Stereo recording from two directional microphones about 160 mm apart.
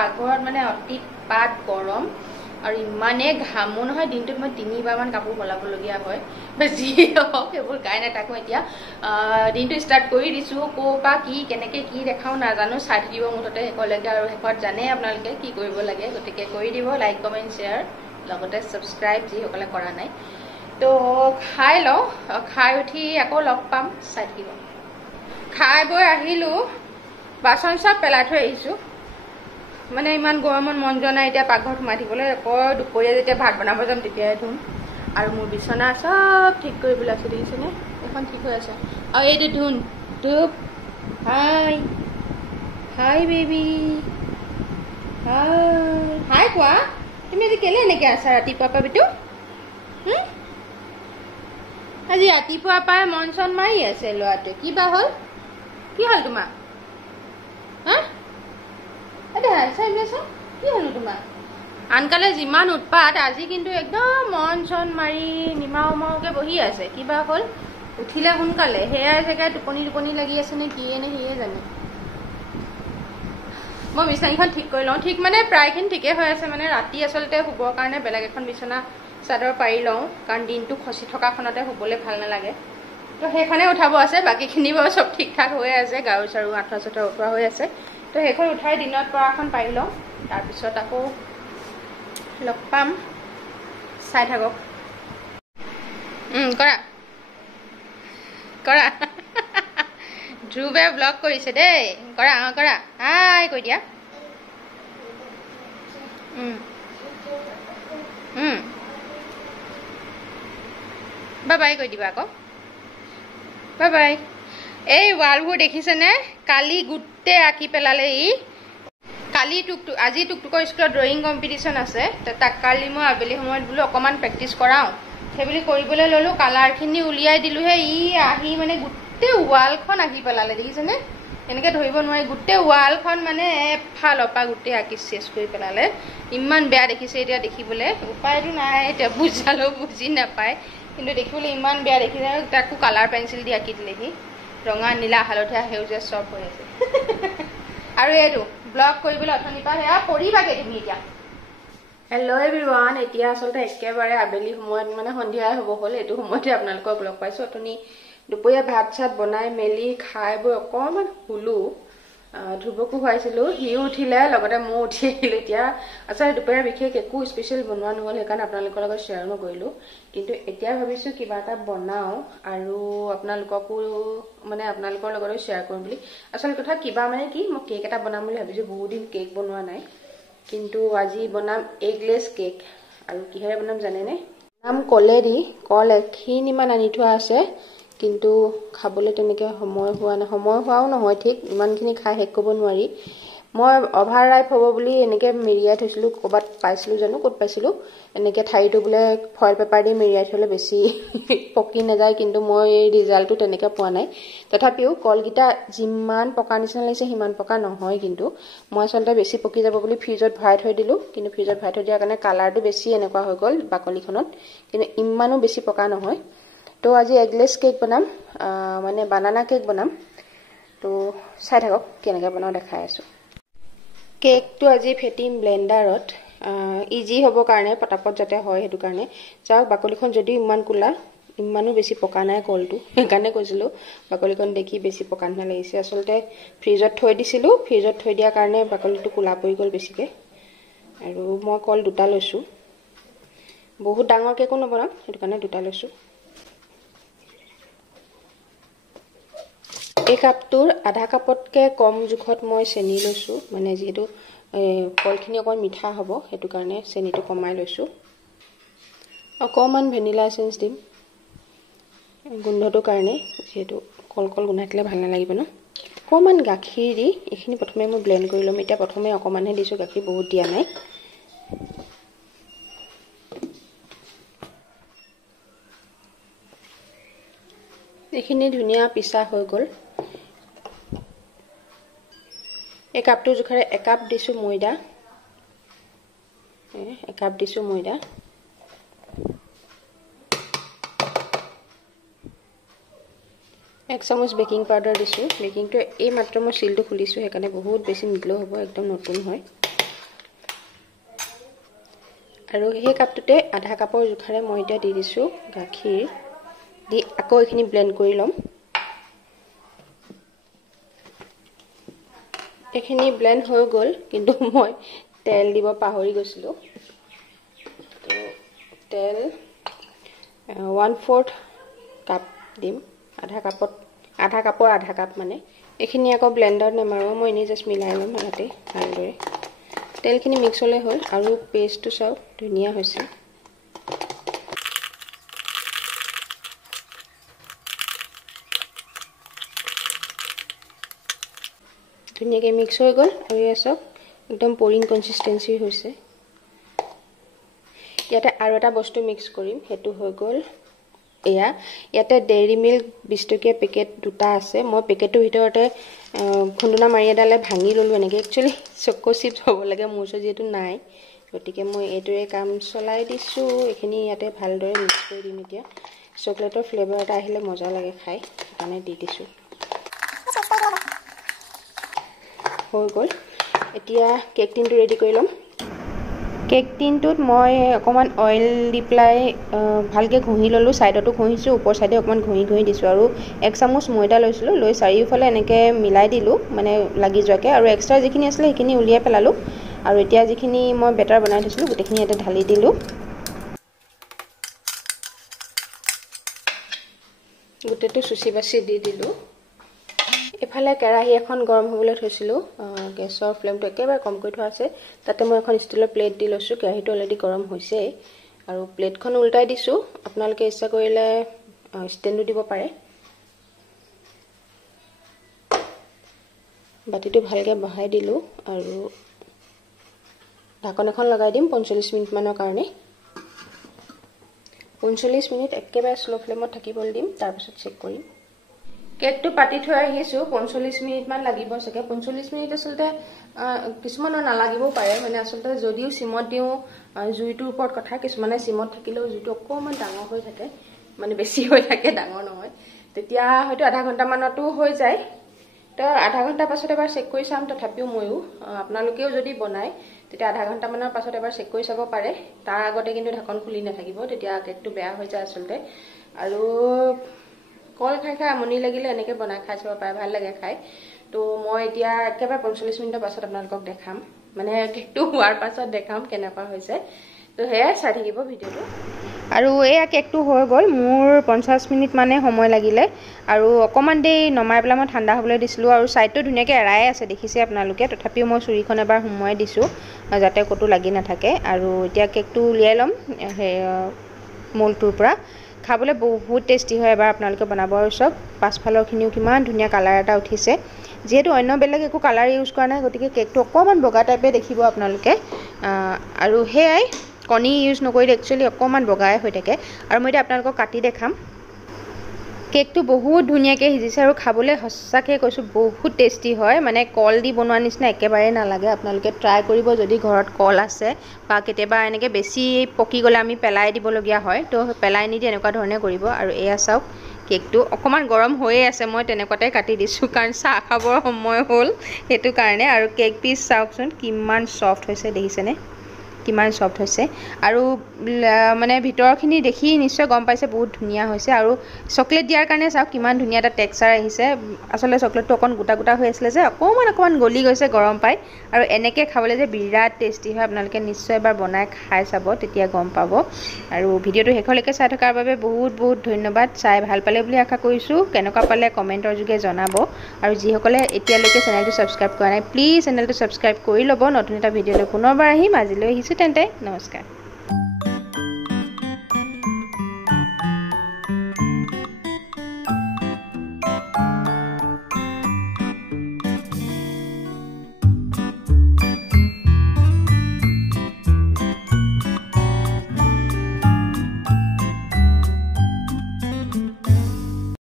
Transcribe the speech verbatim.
পাকঘৰত মানে অতিপাত গৰম আৰু ইমানে ঘামো নহয় দিনটোত মই তিনিবাৰ মান কাপোৰ সলাবলগীয়া হয় বেছি হওক এইবোৰ গাই নাথাকো এতিয়া দিনটো ষ্টাৰ্ট কৰি দিছো কোপা কি কেনেকে কি দেখাও নাজানো চাই দিব মুঠতে শেষলৈকে আৰু শেষত জানে আপোনালোকে কি কৰিব লাগে গতিকে কৰি দিব লাইক কমেন্ট শ্বেয়াৰ লগতে সাবস্ক্ৰাইব যিসকলে কৰা নাই তো খাই ল খাই উঠি আকৌ লগ পাম চাই দিব খাই বৈ আহিলো বাসন সব পেলাই থৈ আহিছো মানে ইমান গৰমত মন জনা এতিয়া পাকঘৰত সোমাই থাকিবলৈ আকৌ দুপৰীয়া যেতিয়া ভাত বনাব যাম তেতিয়াই ধুম আৰু মোৰ বিছনা সব ঠিক কৰিবলৈ আছে দেখিছেনে এখন ঠিক হৈ আছে আৰু এই ধুন টুপ high hi baby hi high কোৱা তুমি আজি কেলে এনেকৈ আছা ৰাতিপুৱা পৰা বিটু হুম আজি ৰাতিপুৱা পাই মন চন মাৰি আছে ল'ৰাটোৱে কিবা হ'ল কি হ'ল তোমাৰ হা আনকালে যিমান উৎপাত আজি কিন্তু একদম মন চন মাৰি নিমাও মাওকে বহি আছে কিবা হ'ল উঠিলে সোনকালে সেয়াই জেগায় টোপনি টোপনি লাগি আছে নে কিয়ে নে সিয়ে জানে মই বিছনাখন ঠিক কৰি লওঁ ঠিক মানে প্ৰায়খিনি ঠিকে হৈ আছে মানে ৰাতি আচলতে শুবৰ কাৰণে বেলেগ এখন বিছনা চাদৰ পাৰি লওঁ কাৰণ দিনটো খচি থকাখনতে শুবলৈ ভাল নালাগে তো সেইখনে উঠাব আছে বাকীখিনি বাৰু চব ঠিক ঠাক হৈ আছে গাৰু চাৰু আঁঠুৱা চাঠুৱা উঠোৱা হৈ আছে তো সেইখন উঠাই দিনত পৰাখন পাৰি লওঁ তাৰপিছত আকৌ লগ পাম চাই থাকক কৰা কৰা ধ্ৰুৱে ব্লগ কৰিছে দেই কৰা অঁ কৰা হাই কৈ দিয়া বাই বাই কৈ দিবা আকৌ বাই বাই এই ৱালবোৰ দেখিছেনে কালি গোটেই আঁকি পেলালে ই কালি টুকটুক আজি টুকটুকৰ স্কুলত ড্ৰয়িং কম্পিটিশ্যন আছে তাক কালি মই আবেলি সময়ত বোলো অকণমান প্ৰেক্টিচ কৰাওঁ সেইবুলি কৰিবলৈ ল'লোঁ কালাৰখিনি উলিয়াই দিলোঁহে ই আহি মানে গোটেই ৱালখন আঁকি পেলালে দেখিছেনে এনেকৈ ধৰিব নোৱাৰি গোটেই ৱালখন মানে এফালৰ পৰা গোটেই আঁকি চেচ কৰি পেলালে ইমান বেয়া দেখিছে এতিয়া দেখিবলৈ উপায়টো নাই এতিয়া বুজালেও বুজি নাপায় কিন্তু দেখিবলৈ ইমান বেয়া দেখিছে তাকো কালাৰ পেঞ্চিল দি আঁকি দিলেহি ৰঙা নীলা হালধীয়া সেউজীয়া চব হৈ আছে আৰু এইটো ব্লগ কৰিবলৈ অথনিৰ পৰা সেয়া পৰিবাগে তুমি এতিয়া হেল্ল' এভৰিৱান এতিয়া আচলতে একেবাৰে আবেলি সময়ত মানে সন্ধিয়াই হ'ব হ'ল এইটো সময়তে আপোনালোকক লগ পাইছোঁ অথনি দুপৰীয়া ভাত চাত বনাই মেলি খাই বৈ অকণমান শুলো ধ্ৰুৱকো খুৱাইছিলোঁ সিও উঠিলে লগতে মই উঠি আহিলোঁ এতিয়া আচলতে দুপৰীয়া বিশেষ একো স্পেচিয়েল বনোৱা নহ'ল সেইকাৰণে আপোনালোকৰ লগত শ্বেয়াৰ নকৰিলোঁ কিন্তু এতিয়া ভাবিছোঁ কিবা এটা বনাওঁ আৰু আপোনালোককো মানে আপোনালোকৰ লগতো শ্বেয়াৰ কৰিম বুলি আচল কথা কিবা মানে কি মই কেক এটা বনাম বুলি ভাবিছোঁ বহুত দিন কেক বনোৱা নাই কিন্তু আজি বনাম এগলেছ কেক আৰু কিহেৰে বনাম জানেনে বনাম কলেদি কল এখিনিমান আনি থোৱা আছে কিন্তু খাবলৈ তেনেকৈ সময় হোৱা নাই সময় হোৱাও নহয় ঠিক ইমানখিনি খাই শেষ কৰিব নোৱাৰি মই অভাৰ ৰাইপ হ'ব বুলি এনেকৈ মেৰিয়াই থৈছিলোঁ ক'ৰবাত পাইছিলোঁ জানো ক'ত পাইছিলোঁ এনেকৈ ঠাৰিটো বোলে ফইল পেপাৰ দি মেৰিয়াই থ'লে বেছি পকি নাযায় কিন্তু মই এই ৰিজাল্টটো তেনেকৈ পোৱা নাই তথাপিও কলকেইটা যিমান পকা নিচিনা লাগিছে সিমান পকা নহয় কিন্তু মই আচলতে বেছি পকি যাব বুলি ফ্ৰিজত ভৰাই থৈ দিলোঁ কিন্তু ফ্ৰিজত ভৰাই থৈ দিয়াৰ কাৰণে কালাৰটো বেছি এনেকুৱা হৈ গ'ল বাকলিখনত কিন্তু ইমানো বেছি পকা নহয় তো আজি এগলেছ কেক বনাম মানে বানানা কেক বনাম তো চাই থাকক কেনেকৈ বনাওঁ দেখাই আছোঁ কেকটো আজি ফেটিম ব্লেণ্ডাৰত ইজি হ'বৰ কাৰণে পটাপট যাতে হয় সেইটো কাৰণে চাওক বাকলিখন যদিও ইমান কোলা ইমানো বেছি পকা নাই কলটো সেইকাৰণে কৈছিলোঁ বাকলিখন দেখি বেছি পকা নিচিনা লাগিছে আচলতে ফ্ৰিজত থৈ দিছিলোঁ ফ্ৰিজত থৈ দিয়াৰ কাৰণে বাকলিটো কোলা পৰি গ'ল বেছিকৈ আৰু মই কল দুটা লৈছোঁ বহুত ডাঙৰ কেকো নবনাম সেইটো কাৰণে দুটা লৈছোঁ এই কাপটোৰ আধা কাপতকৈ কম জোখত মই চেনি লৈছোঁ মানে যিহেতু কলখিনি অকণ মিঠা হ'ব সেইটো কাৰণে চেনিটো কমাই লৈছোঁ অকণমান ভেনিলা এচেঞ্চ দিম গোন্ধটোৰ কাৰণে যিহেতু কল কল গোন্ধাই ভাল নালাগিব ন অকণমান গাখীৰ দি এইখিনি প্ৰথমে মই ব্লেণ্ড কৰি ল'ম এতিয়া প্ৰথমে অকণমানহে দিছোঁ গাখীৰ বহুত দিয়া নাই এইখিনি ধুনীয়া পিছা হৈ গ'ল এই কাপটোৰ জোখেৰে একাপ দিছোঁ ময়দা একাপ দিছোঁ ময়দা এক চামচ বেকিং পাউডাৰ দিছোঁ বেকিংটো এই মাত্ৰ মই সিলটো খুলিছোঁ সেইকাৰণে বহুত বেছি নিদিলেও হ'ব একদম নতুন হয় আৰু এই কাপটোতে আধা কাপৰ জোখাৰে মই এতিয়া দি দিছোঁ গাখীৰ দি আকৌ এখিনি ব্লেন্ড কৰি লম এখিনি ব্লেন্ড হৈ গল কিন্তু মই তেল দিব পাহৰি গৈছিলো তো তেল one fourth কাপ দিম আধা কাপত আধা কাপৰ আধা কাপ মানে এখিনি আকৌ ব্লেন্ডাৰ নেমাৰো মই এনে জাস্ট মিলাই লম হাতে ভালদৰে তেলখিনি মিক্স হলে হল আৰু পেষ্টটো সব ধুনিয়া হৈছে ধুনিয়াকৈ মিক্স হৈ গল আৰু এসব একদম পোৰিং কনসিস্টেন্সি হৈছে ইয়াতে আৰু এটা বস্তু মিক্স কৰিম হেতু হৈ গল এয়া ইয়াতে ডেইৰি মিল্ক বিশ টকীয়া পেকেট দুটা আছে মই পেকেটৰ ভিতৰতে খুন্দনা মাৰি এডালে ভাঙি ললো এনেকে একচুয়ালি চকো চিপছ হ'ব লাগে মোৰ যেটো নাই গতিকে মই এটোৰে কাম চলাই দিছো এখিনি ইয়াতে ভালদৰে মিক্স কৰি দিম এতিয়া চকলেটৰ ফ্লেভাৰ এটা আহিলে মজা লাগে খাই কাৰণে দি দিছো হৈ গল এতিয়া কেক টিনটো ৰেডি কৰি লম কেক টিনটোত মই অকমান অয়েল দি প্লাই ভালকে ঘঁহি ললো সাইডটো ঘঁহিছো ওপৰ সাইডে অকমান ঘঁহি ঘঁহি দিছো আৰু এক চামুচ ময়দা লৈছিলো লৈ চাৰিওফালে এনেকে মিলাই দিলো মানে লাগি যোৱাকে আৰু এক্সট্ৰা যিখিনি আছিল সেইখিনি উলিয়াই পেলালো আৰু এতিয়া যিখিনি মই বেটাৰ বনাই দিছিলো গোটেখিনি এটা ঢালি দিলো গোটেটো সুচি বাছি দি দিলো এফালে কেৰাহী এখন গৰম হ'বলৈ থৈছিলো গেছৰ ফ্লেমটো একেবাৰে কম কৰি থোৱা আছে তাতে মই এখন ষ্টিলৰ প্লেট দি লৈছো কেৰাহীটো অলৰেডি গৰম হৈছে আৰু প্লেটখন উল্টাই দিছো আপোনালোকে ইচ্ছা কৰিলে ষ্টেণ্ডো দিব পাৰে বাটিটো ভালকে বহাই দিলো আৰু ঢাকন এখন লগাই দিম পঞ্চল্লিশ মিনিট মানৰ কাৰণে পঞ্চল্লিশ মিনিট একেবাৰে স্লো ফ্লেমত থাকিবলৈ দিম তাৰ পিছত চেক কৰিম কেকটো পাতি থৈ আহিছো পঞ্চল্লিশ মিনিট মান লাগিব সকে পঞ্চল্লিশ মিনিট আসলতে কিছুমানৰ নালাগিব পাৰে মানে আসলতে যদিও সিমত দিও জুইটোৰ ওপৰত কথা কিছুমানে সিমত থাকিলেও জুইটো অকমান ডাঙৰ হৈ থাকে মানে বেছি হৈ থাকে ডাঙৰ নহয় তেতিয়া হয়তো আধা ঘন্টা মানতো হৈ যায় তো আধা ঘন্টা পাছত এবাৰ চেক কৰি চাম তথাপিও ময়ো আপোনালোকেও যদি বনায় তেতিয়া আধা ঘন্টা মানৰ পাছত এবাৰ চেক কৰি চাব পাৰে তাৰ আগতে কিন্তু ঢাকন খুলি নাথাকিব তেতিয়া কেকটো বেয়া হৈ যায় আসলতে আৰু কল খাই খাই আমনি লাগিলে এনেকে বনাই খাই চাব পাৰে ভাল লাগে খাই তো মই এতিয়া একেবাৰে পঞ্চল্লিশ মিনিটৰ পাছত আপোনালোকক দেখাম মানে কেকটো হোৱাৰ পাছত দেখাম কেনেকুৱা হৈছে তো হেয়া চাই থাকিব ভিডিওটো আৰু এয়া কেকটো হৈ গল মোৰ পঞ্চাশ মিনিট মানে সময় লাগিলে আৰু অকমান দেই নমাই পেলা মই ঠাণ্ডা হ'বলৈ দিছিলো আৰু সাইডটো ধুনিয়াকৈ এৰাই আছে দেখিছে আপোনালোকে তথাপিও মই চুৰিখন এবাৰ হুমুৱাই দিছো যাতে কটো লাগি নাথাকে আৰু এতিয়া কেকটো উলিয়াই লম মোলটোৰ পৰা খাবলৈ বহুত টেস্টি হয় এবাৰ আপোনালোকে বনাব আৰু সব পাছফালৰ খিনিও কিমান ধুনিয়া কালাৰ এটা উঠিছে যেহেতু অন্য বেলেগ একো কালাৰ ইউজ কৰা নাই গতিকে কেকটো অকমান বগা টাইপে দেখিব আপোনালোকে আৰু হেয়াই কণী ইউজ নকৰিলে একচুয়ালি অকমান বগাই হৈ থাকে আৰু মই এটা আপোনালোকক কাটি দেখাম কেকটো বহুত ধুনিয়াকে হিজিছে আৰু খাবলৈ হসাকে কৈছো বহুত টেস্টি হয় মানে কল দি বনোৱা নিচিনা একেবাৰে নালাগে আপোনালোকে ট্ৰাই কৰিব যদি ঘৰত কল আছে বা কেতিয়াবা এনেকে বেছি পকি গলে আমি পেলাই দিব লগিয়া হয় তো পেলাই নি দি এনেকুৱা ধৰণে কৰিব আৰু এয়া চাওক কেকটো অকমান গৰম হৈয়ে আছে মই তেনেকুৱাতে কাটি দিছো কাৰণ চাহ খাবৰ সময় হ'ল হেতু কাৰণে আৰু কেক পিস চাওকচোন কিমান সফট হৈছে দেখিছেনে কিমান সফট হৈছে আৰু মানে ভিতৰখিনি দেখি নিশ্চয় গম পাইছে বহুত ধুনিয়া হৈছে আৰু চকলেট দিয়াৰ কাৰণে চাওক কিমান ধুনিয়া এটা টেক্সচাৰ আহিছে আসলে চকলেটটো অকন গুটা গুটা হৈ আছিল যে অকমান অকমান গলি গৈছে গৰম পাই আৰু এনেকে খাবলৈ যে বিৰাট টেস্টি হয় আপোনালোকে নিশ্চয় এবাৰ বনাই খাই চাব তেতিয়া গম পাব আৰু ভিডিওটো হেকলৈকে চাই থকাৰ বাবে বহুত বহুত ধন্যবাদ চাই ভাল পালে বুলি আশা কৰিছো কেনেকুৱা পালে কমেন্টৰ যোগে জনাব আৰু যিসকলে এতিয়ালৈকে চেনেলটো সাবস্ক্ৰাইব কৰা নাই প্লিজ চেনেলটো সাবস্ক্ৰাইব কৰি ল'ব নতুন এটা ভিডিওলৈ পুনৰবাৰ আহিম আজিলৈ আহিছো তেন্তে নমস্কাৰ।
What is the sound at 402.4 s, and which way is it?
Speech, 25° left (ahead or behind).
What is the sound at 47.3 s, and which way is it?
A woman's voice, 55° right (ahead or behind).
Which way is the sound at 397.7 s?
50° left (ahead or behind).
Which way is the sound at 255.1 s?
35° left (ahead or behind).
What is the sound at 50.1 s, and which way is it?
Vehicle, 45° right (ahead or behind).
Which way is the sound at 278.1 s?
55° left (ahead or behind).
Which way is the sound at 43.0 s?
65° right (ahead or behind).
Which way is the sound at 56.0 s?
15° right (ahead or behind).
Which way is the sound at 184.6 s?
20° left (ahead or behind).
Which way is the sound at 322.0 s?
40° left (ahead or behind).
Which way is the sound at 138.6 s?
5° right (ahead or behind).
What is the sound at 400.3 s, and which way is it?
Speech, 15° left (ahead or behind).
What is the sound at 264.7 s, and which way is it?
Speech, 60° left (ahead or behind).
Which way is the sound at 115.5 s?
5° right (ahead or behind).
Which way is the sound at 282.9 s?
50° left (ahead or behind).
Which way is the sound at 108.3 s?
10° right (ahead or behind).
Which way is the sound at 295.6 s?
70° left (ahead or behind).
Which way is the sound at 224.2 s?
55° left (ahead or behind).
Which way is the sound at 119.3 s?
Centre (ahead or behind).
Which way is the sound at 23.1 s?
5° right (ahead or behind).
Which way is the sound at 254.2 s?
45° left (ahead or behind).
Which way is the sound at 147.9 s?
15° left (ahead or behind).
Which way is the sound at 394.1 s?
Centre (ahead or behind).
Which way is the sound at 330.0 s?
55° left (ahead or behind).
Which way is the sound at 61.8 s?
5° right (ahead or behind).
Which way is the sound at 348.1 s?
50° left (ahead or behind).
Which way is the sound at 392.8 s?
Centre (ahead or behind).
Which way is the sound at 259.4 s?
35° left (ahead or behind).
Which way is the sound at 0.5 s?
10° right (ahead or behind).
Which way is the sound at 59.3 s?
20° right (ahead or behind).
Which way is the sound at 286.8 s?
45° left (ahead or behind).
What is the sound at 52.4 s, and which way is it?
A woman's voice, 15° right (ahead or behind).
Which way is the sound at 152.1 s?
10° right (ahead or behind).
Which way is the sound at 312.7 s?
50° left (ahead or behind).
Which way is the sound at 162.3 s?
10° right (ahead or behind).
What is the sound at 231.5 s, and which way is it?
Speech, 50° left (ahead or behind).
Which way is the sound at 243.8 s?
45° left (ahead or behind).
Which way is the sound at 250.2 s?
45° left (ahead or behind).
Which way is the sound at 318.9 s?
35° left (ahead or behind).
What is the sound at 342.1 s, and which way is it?
A woman's voice, 55° left (ahead or behind).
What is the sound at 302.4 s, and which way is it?
A woman's voice, 50° left (ahead or behind).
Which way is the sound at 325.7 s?
55° left (ahead or behind).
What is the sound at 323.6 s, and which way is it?
A woman's voice, 40° left (ahead or behind).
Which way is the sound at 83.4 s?
5° right (ahead or behind).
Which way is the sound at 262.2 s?
40° left (ahead or behind).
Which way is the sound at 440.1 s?
15° right (ahead or behind).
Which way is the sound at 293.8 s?
30° left (ahead or behind).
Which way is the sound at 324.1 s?
50° left (ahead or behind).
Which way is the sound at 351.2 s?
50° left (ahead or behind).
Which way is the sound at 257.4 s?
50° left (ahead or behind).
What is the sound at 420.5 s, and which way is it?
Speech, 25° left (ahead or behind).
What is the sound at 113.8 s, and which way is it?
A woman's voice, 5° right (ahead or behind).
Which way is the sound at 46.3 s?
60° right (ahead or behind).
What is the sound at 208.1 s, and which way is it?
Speech, 25° left (ahead or behind).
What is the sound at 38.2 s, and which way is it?
A woman's voice, 30° right (ahead or behind).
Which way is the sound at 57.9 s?
30° right (ahead or behind).